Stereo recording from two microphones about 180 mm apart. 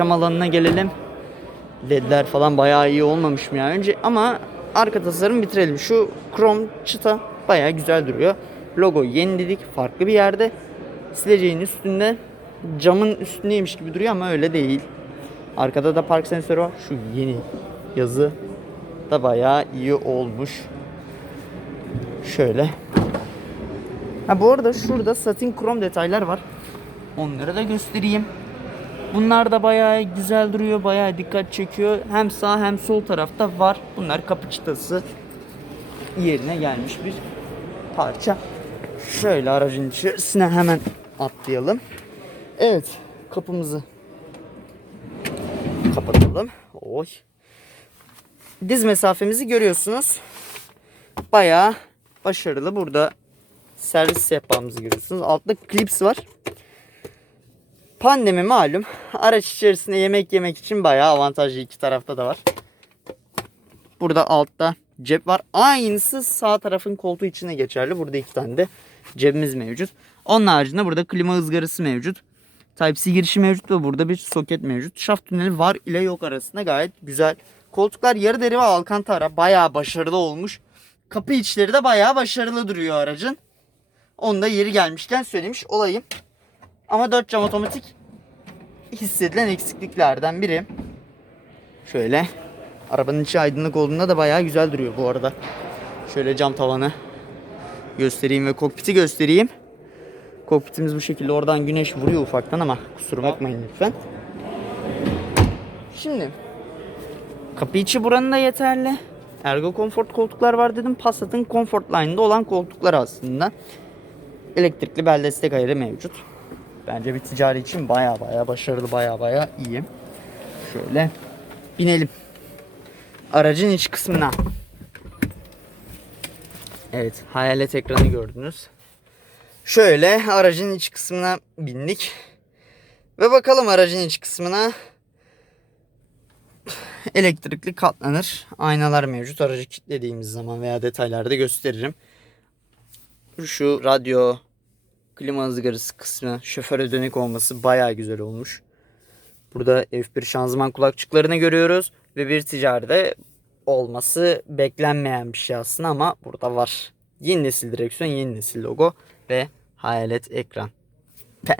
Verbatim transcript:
alanına gelelim. Ledler falan bayağı iyi olmamış mı ya önce, ama arka tasarım bitirelim. Şu krom çıta bayağı güzel duruyor. Logo yeniledik, farklı bir yerde. Sileceğin üstünde, camın üstündeymiş gibi duruyor ama öyle değil. Arkada da park sensörü var. Şu yeni yazı da bayağı iyi olmuş. Şöyle. Ha bu arada şurada satin krom detaylar var. Onları da göstereyim. Bunlar da bayağı güzel duruyor, bayağı dikkat çekiyor. Hem sağ hem sol tarafta var. Bunlar kapı çıtası yerine gelmiş bir parça. Şöyle aracın içerisine hemen atlayalım. Evet, kapımızı kapatalım. Oy. Diz mesafemizi görüyorsunuz. Bayağı başarılı. Burada servis sehpamızı görüyorsunuz. Altta klips var. Pandemi malum. Araç içerisinde yemek yemek için bayağı avantajlı, iki tarafta da var. Burada altta cep var. Aynısı sağ tarafın koltuğu içine geçerli. Burada iki tane de cebimiz mevcut. Onun haricinde burada klima ızgarası mevcut. Type-C girişi mevcut ve burada bir soket mevcut. Şaft tüneli var ile yok arasında, gayet güzel. Koltuklar yarı deri ve alkantara, bayağı başarılı olmuş. Kapı içleri de bayağı başarılı duruyor aracın. Onu da yeri gelmişken söylemiş olayım. Ama dört cam otomatik hissedilen eksikliklerden biri. Şöyle arabanın içi aydınlık olduğunda da bayağı güzel duruyor bu arada. Şöyle cam tavanı göstereyim ve kokpiti göstereyim. Kokpitimiz bu şekilde, oradan güneş vuruyor ufaktan ama kusura bakmayın lütfen. Şimdi kapı içi buranın da yeterli. Ergo Comfort koltuklar var dedim. Passat'ın Comfort Line'da olan koltuklar aslında. Elektrikli bel destek ayarı mevcut. Bence bir ticari için baya baya başarılı, baya baya iyi. Şöyle binelim aracın iç kısmına. Evet, hayalet ekranı gördünüz. Şöyle aracın iç kısmına bindik. Ve bakalım aracın iç kısmına. Elektrikli katlanır aynalar mevcut. Aracı kilitlediğimiz zaman veya detaylarda gösteririm. Şu radyo, klima ızgarası kısmı, şoföre dönük olması bayağı güzel olmuş. Burada F bir şanzıman kulakçıklarını görüyoruz. Ve bir ticaride olması beklenmeyen bir şey aslında ama burada var. Yeni nesil direksiyon, yeni nesil logo ve hayalet ekran. Pe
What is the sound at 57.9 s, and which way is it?
Speech, 10° left (ahead or behind).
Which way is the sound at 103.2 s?
20° right (ahead or behind).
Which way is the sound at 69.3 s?
5° left (ahead or behind).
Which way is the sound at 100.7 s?
20° left (ahead or behind).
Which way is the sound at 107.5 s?
Centre (ahead or behind).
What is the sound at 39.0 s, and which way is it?
Speech, 10° left (ahead or behind).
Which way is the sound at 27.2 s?
15° right (ahead or behind).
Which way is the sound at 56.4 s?
15° left (ahead or behind).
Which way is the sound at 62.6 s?
30° left (ahead or behind).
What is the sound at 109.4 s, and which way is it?
Speech, centre (ahead or behind).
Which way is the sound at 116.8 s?
10° left (ahead or behind).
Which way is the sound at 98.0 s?
Centre (ahead or behind).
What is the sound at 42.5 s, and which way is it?
Speech, 30° left (ahead or behind).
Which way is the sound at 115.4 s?
Centre (ahead or behind).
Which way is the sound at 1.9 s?
Centre (ahead or behind).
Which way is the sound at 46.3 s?
10° left (ahead or behind).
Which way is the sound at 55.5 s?
Centre (ahead or behind).